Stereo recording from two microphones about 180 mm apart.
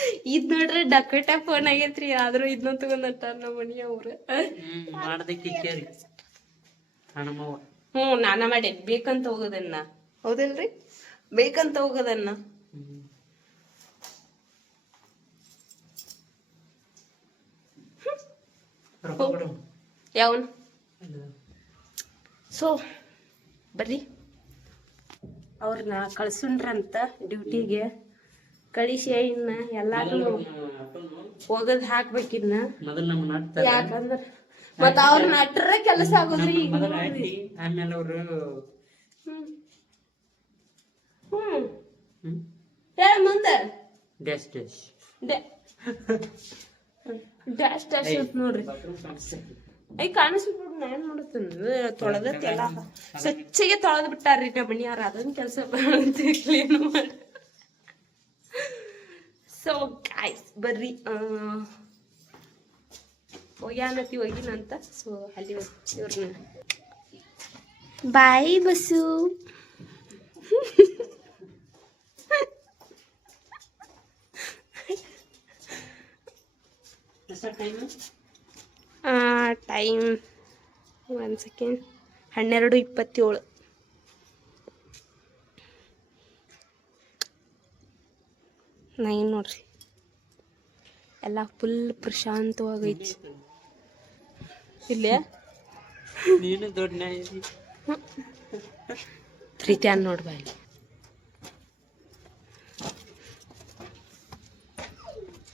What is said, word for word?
ಇದ್ ನೋಡ್ರಿ Dakota phone ಆಗೈತ್ರಿ ಆದ್ರೂ ಇದನ್ನ ತಗೊಂಡಟ್ಟಾರ ನಮ್ಮ ಮನಿಯವ್ರ ಹ್ಮ್ ನಾನ ಮಾಡೇನ್ ಬೇಕಂತ ಹೋಗೋದನ್ನ ಹೌದಲ್ರಿ ಬೇಕಂತ ಹೋಗೋದನ್ನ ಯಾವನ್ ಸೊ ಬರ್ರಿ ಅವ್ರನ್ನ ಕಳ್ಸುನ್ರಂತ ಡ್ಯೂಟಿಗೆ ಕಳಿಸಿ ಇನ್ನ ಎಲ್ಲಾರು ಹೋಗದ್ ಹಾಕ್ಬೇಕಿನ್ನ ಯಾಕಂದ್ರ ಮತ್ತ ಅವ್ರ ನಟ್ರ ಕೆಲಸ ಆಗೋದ್ರಿ ಆಮೇಲೆ ಅವ್ರು ಹ್ಮ್ ಹ್ಮ್ ಹೇಳ ಮುಂದ ಡ್ಯಾಶ್ ಡ್ಯಾಶ್ ಡ್ಯಾಶ್ ಡ್ಯಾಶ್ ಅಂತ ನೋಡ್ರಿ ಐ ಕಾಣಿಸ್ಬಿಟ್ಟು ನಾ ಏನ್ ಮಾಡತ್ತೇನೆ ತೊಳೆದತ್ ಎಲ್ಲ ಸ್ವಚ್ಛಗೆ ತೊಳೆದ್ ಬಿಟ್ಟಾರ್ರಿ ಮನಿಯಾರ ಅದೊಂದ್ ಕೆಲಸ ಕ್ಲೀನ್ ಮಾಡಿ ಸೊ ಗಾಯ್ಸ್ ಬರ್ರಿ ಹೋಗ್ಯಾನತಿ ಹೋಗಿನಂತ ಸೊ ಅಲ್ಲಿ ಇವ್ರನ್ನ ಬಾಯ್ ಬಸ್ಸು ಟೈಮ್ ಒನ್ ಸೆಕೆಂಡ್ ಹನ್ನೆರಡು ಇಪ್ಪತ್ತೇಳು ನೈನ್ ನೋಡ್ರಿ ಎಲ್ಲ ಫುಲ್ ಪ್ರಶಾಂತವಾಗೈತಿ ಇಲ್ಲೇ ನೀನು ದೊಡ್ಡ ಪ್ರೀತಿಯನ್ ನೋಡ್ಬಾ ಇಲ್ಲಿ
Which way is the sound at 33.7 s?
15° left (ahead or behind).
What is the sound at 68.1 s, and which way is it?
Speech, 5° left (ahead or behind).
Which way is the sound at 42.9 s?
15° left (ahead or behind).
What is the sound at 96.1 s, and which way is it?
Speech, 5° right (ahead or behind).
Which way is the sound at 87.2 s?
Centre (ahead or behind).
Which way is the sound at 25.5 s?
5° left (ahead or behind).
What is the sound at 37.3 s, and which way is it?
Speech, 10° right (ahead or behind).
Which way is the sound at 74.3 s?
5° left (ahead or behind).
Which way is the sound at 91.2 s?
15° right (ahead or behind).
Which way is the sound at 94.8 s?
20° right (ahead or behind).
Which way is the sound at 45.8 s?
10° right (ahead or behind).